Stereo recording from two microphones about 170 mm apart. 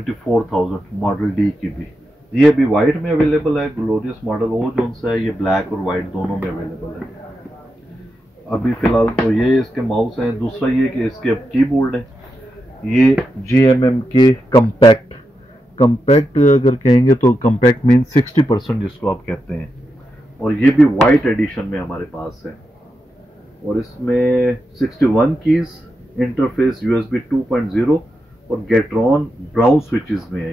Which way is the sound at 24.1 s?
5° right (ahead or behind).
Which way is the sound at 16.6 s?
30° left (ahead or behind).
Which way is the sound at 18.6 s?
Centre (ahead or behind).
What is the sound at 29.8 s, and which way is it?
Speech, centre (ahead or behind).